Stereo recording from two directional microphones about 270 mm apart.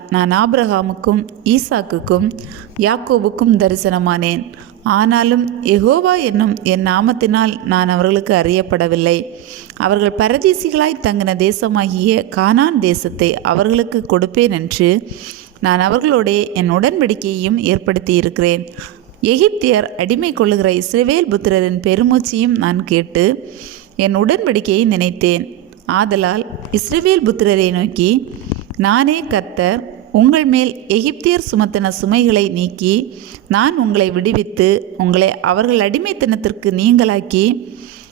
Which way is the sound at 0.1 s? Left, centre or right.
Right.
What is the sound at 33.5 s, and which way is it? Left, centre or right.
A woman's voice, right.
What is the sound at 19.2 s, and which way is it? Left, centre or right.
A woman's voice, right.